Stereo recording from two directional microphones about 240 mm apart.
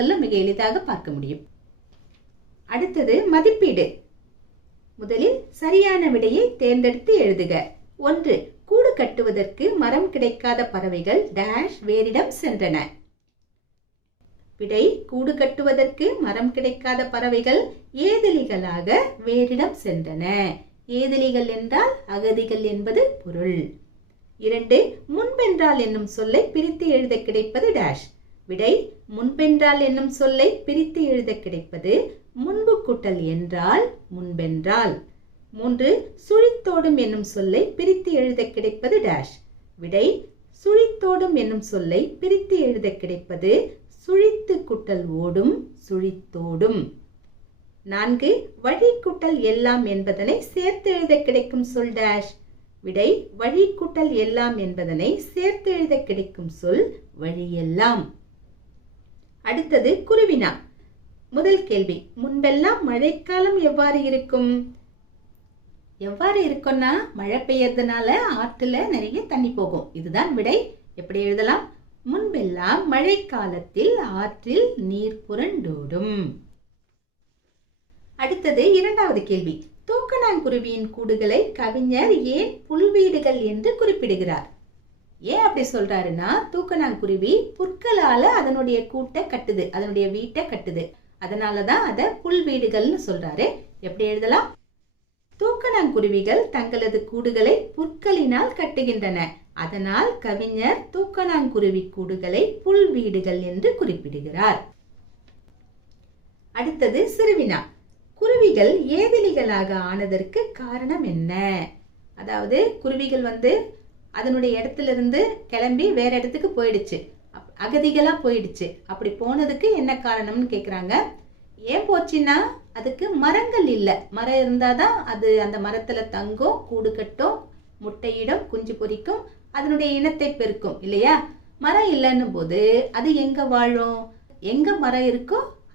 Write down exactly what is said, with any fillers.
மிக எளிதாக பார்க்க முடியும். அடுத்தது மதிப்பீடு. முதலில் சரியான விடையை தேர்ந்தெடுத்து எழுதுக. ஒன்று, கூடு கட்டுவதற்கு மரம் கிடைக்காத பறவைகள் டேஷ் வேறிடம் சென்றன. விடை, கூடு கட்டுவதற்கு மரம் கிடைக்காத பறவைகள் ஏதிலிகளாக வேறிடம் சென்றன. ஏதிலிகள் என்றால் அகதிகள் என்பது பொருள். இரண்டு, முன்பென்றால் என்னும் சொல்லை பிரித்து எழுத கிடைப்பது டேஷ். விடை, முன்பென்றால் என்னும் சொல்லை பிரித்து எழுத கிடைப்பது முன்பு கூட்டல் என்றால் முன்பென்றால். மூன்று, சுழித்தோடும் என்னும் சொல்லை பிரித்து எழுத கிடைப்பது டேஷ். விடை, சுழித்தோடும் என்னும் சொல்லை பிரித்து எழுத கிடைப்பது சுழித்து கூட்டல் ஓடும் சுழித்தோடும். நான்கு, வழி கூட்டல் எல்லாம் என்பதனை சேர்த்து எழுத கிடைக்கும் சொல் டேஷ். விடை, வழி கூட்டல் எல்லாம் என்பதனை சேர்த்து எழுத கிடைக்கும் சொல் வழியெல்லாம். அடுத்தது குருவினா. முதல் கேள்வி, முன்பெல்லாம் மழைக்காலம் எவ்வாறு இருக்கும்? எவ்வாறு இருக்கும்னா, மழை பெய்யறதுனால ஆற்றுல நிறைய தண்ணி போகும். இதுதான் விடை. எப்படி எழுதலாம்? முன்பெல்லாம் மழை காலத்தில் ஆற்றில் நீர் புரண்டோடும். அடுத்தது இரண்டாவது கேள்வி, தூக்கணாங்குருவியின் கூடுகளை கவிஞர் ஏன் புல்வீடுகள் என்று குறிப்பிடுகிறார்? ஏன் அப்படி சொல்றாருன்னா, தூக்கணாங்குருவி புற்களால அதனுடைய கூட்டை கட்டுது, அதனுடைய வீட்டை கட்டுது. அதனாலதான் அத புல்வீடுகள்னு சொல்றாரு. எப்படி எழுதலாம்? தூக்கணாங்குருவிகள் தங்களது கூடுகளை புற்களினால் கட்டுகின்றன. அதனால் கவிஞர் தூக்கணாங்குருவி கூடுகளை புல்வீடுகள் என்று குறிப்பிடுகிறார். அடுத்தது சிறுவினா. குருவிகள் ஏதிலிகளாக ஆனதற்கு காரணம் என்ன? அதாவது குருவிகள் வந்து அதனுடைய இடத்துல இருந்து கிளம்பி வேற இடத்துக்கு போயிடுச்சு, அகதிகளா போயிடுச்சு. அப்படி போனதுக்கு என்ன காரணம்னு கேக்குறாங்க. ஏன் போச்சுன்னா, அதுக்கு மரங்கள் இல்லை. மரம் இருந்தாதான் அது அந்த மரத்துல தங்கும், கூடு கட்டும், முட்டையிடும், குஞ்சு பொரிக்கும், அதனுடைய இனத்தை பெருக்கும் இல்லையா? மரம் இல்லைன்னும் போது அது எங்க வாழும்? எங்க மரம் இருக்கோ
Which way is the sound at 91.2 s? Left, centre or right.
Right.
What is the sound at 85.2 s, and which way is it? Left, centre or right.
A woman's voice, right.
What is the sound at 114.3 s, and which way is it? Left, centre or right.
A woman's voice, right.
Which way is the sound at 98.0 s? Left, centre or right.
Right.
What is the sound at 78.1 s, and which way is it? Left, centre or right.
A woman's voice, right.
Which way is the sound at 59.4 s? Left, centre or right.
Right.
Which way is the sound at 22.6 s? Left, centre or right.
Right.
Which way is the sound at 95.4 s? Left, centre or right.
Right.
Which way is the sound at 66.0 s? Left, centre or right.
Right.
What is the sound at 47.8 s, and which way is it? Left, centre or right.
Speech, right.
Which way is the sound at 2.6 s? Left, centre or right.
Right.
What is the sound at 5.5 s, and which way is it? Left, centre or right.
A woman's voice, right.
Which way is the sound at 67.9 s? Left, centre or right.
Right.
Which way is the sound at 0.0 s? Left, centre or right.
Right.